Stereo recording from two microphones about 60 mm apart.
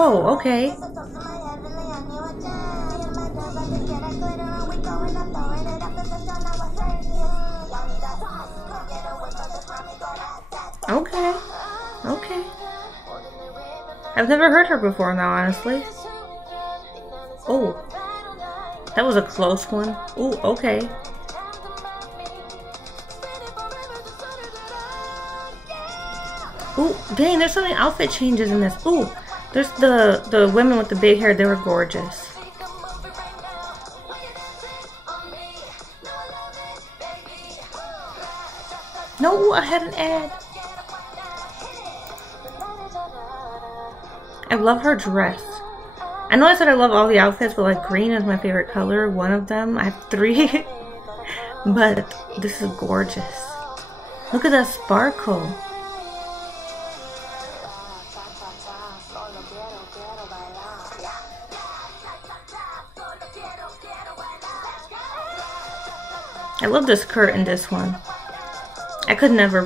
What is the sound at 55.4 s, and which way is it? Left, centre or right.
Music, left.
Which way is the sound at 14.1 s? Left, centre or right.
Centre.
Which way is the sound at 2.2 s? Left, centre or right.
Left.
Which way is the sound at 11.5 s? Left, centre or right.
Left.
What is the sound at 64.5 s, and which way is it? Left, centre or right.
Music, left.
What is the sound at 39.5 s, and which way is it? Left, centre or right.
A woman's voice, centre.